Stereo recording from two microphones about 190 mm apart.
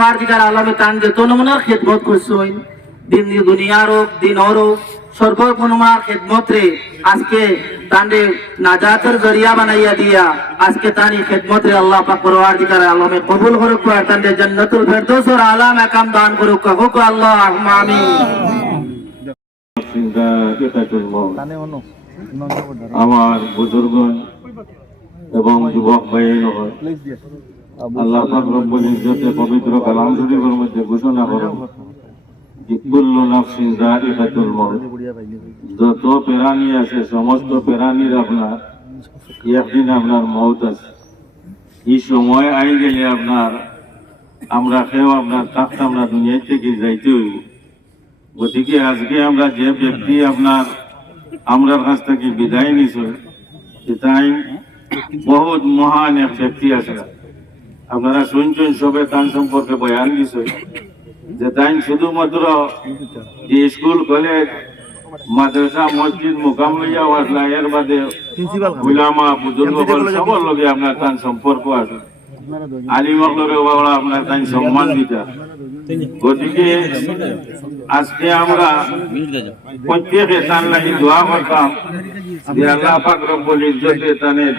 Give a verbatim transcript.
পারদিগার আলমে তান যে তনমনার খিদমত করছই দিন দুনিয়ার হোক দিন হোক সর্বপনমার খিদমত রে আজকে তানে নাজাতের জরিয়া বানাইয়া দিয়া আজকে তানি খিদমত রে আল্লাহ পাক পরওয়ারদিগার আলমে কবুল করুক আর তানে জান্নাতুল ফেরদৌসের আলা মাকাম দান করুক হোক আল্লাহুম্মা আমিন। আমার বুজুর্গ এবং যুবক ভাই আল্লাহ পাক রব্বুল ইজ্জতে পবিত্র কালাম শরীফের মধ্যে ঘোষণা করেন কুল্লু নাফসিন যায়িকাতুল মউত, যত প্রাণী আছে সমস্ত প্রাণীর আপনার একদিন আপনার মউত আছে। এই সময় আই গেলে আপনার আমরা কেউ আপনার থাকতাম না, দুনিয়া থেকে যাইতে হইব। গতিকে আজকে আমরা যে ব্যক্তি আপনার আমরা কাছ থেকে বিদায় নিছো তাই বহুত মহান এক ব্যক্তি আছে। আপনারা শুনছেন সবে তার সম্পর্কে বয়ান দিছে যে তাই শুধুমাত্র যে স্কুল কলেজ মাদ্রাসা মসজিদ মোকাম লইয়া আসলা এর বাদে উলামা বুজুর্গ সবর লগে আপনার তার সম্পর্ক আছে, আলিমক লগে আপনার তাই সম্মান দিতা। গতিকে আজকে আমরা প্রত্যেকে তার লাগি দোয়া করতাম যে আল্লাহ পাক রব্বুল ইজ্জতে তানে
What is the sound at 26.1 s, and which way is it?
A man's voice, 30° left (ahead or behind).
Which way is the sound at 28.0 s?
25° left (ahead or behind).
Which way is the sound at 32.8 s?
30° left (ahead or behind).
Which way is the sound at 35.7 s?
25° left (ahead or behind).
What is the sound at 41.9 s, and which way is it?
A man's voice, 25° left (ahead or behind).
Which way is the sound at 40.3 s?
25° left (ahead or behind).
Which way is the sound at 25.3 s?
40° left (ahead or behind).